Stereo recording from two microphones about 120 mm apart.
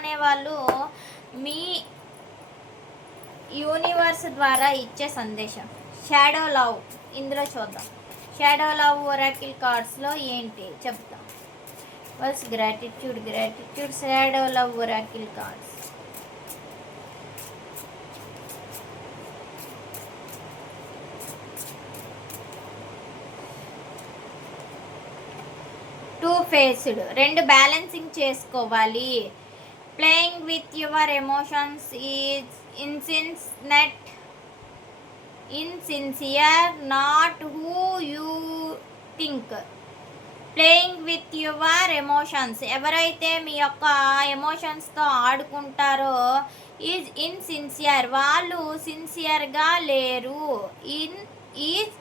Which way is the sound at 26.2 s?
10° left (ahead or behind).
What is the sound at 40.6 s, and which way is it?
A woman's voice, 5° left (ahead or behind).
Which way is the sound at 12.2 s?
15° left (ahead or behind).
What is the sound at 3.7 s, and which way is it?
A woman's voice, 25° right (ahead or behind).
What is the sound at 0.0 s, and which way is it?
A child's voice, 5° left (ahead or behind).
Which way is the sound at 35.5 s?
10° left (ahead or behind).